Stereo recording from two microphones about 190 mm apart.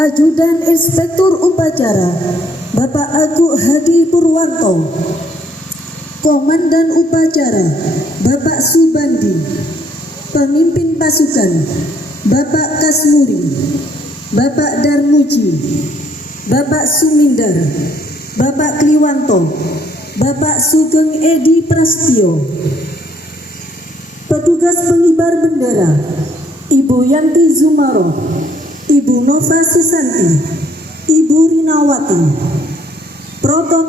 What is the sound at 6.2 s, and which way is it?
A woman's voice, 50° left (ahead or behind).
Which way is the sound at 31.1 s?
35° right (ahead or behind).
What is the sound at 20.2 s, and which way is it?
Music, 35° left (ahead or behind).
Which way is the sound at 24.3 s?
5° left (ahead or behind).